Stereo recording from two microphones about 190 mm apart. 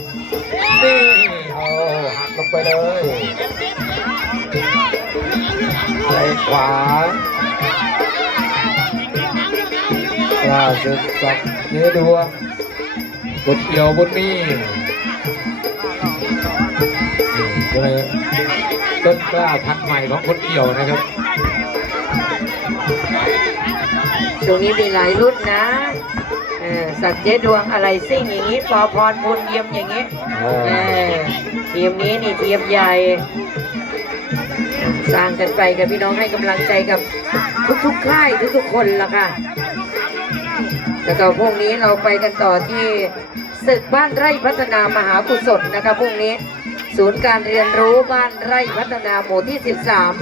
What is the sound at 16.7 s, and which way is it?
Speech, 55° left (ahead or behind).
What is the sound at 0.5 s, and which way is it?
Music, 45° left (ahead or behind).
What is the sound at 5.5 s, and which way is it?
Music, 50° left (ahead or behind).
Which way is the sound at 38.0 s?
60° left (ahead or behind).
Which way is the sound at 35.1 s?
50° left (ahead or behind).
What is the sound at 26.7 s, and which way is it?
Speech, 35° left (ahead or behind).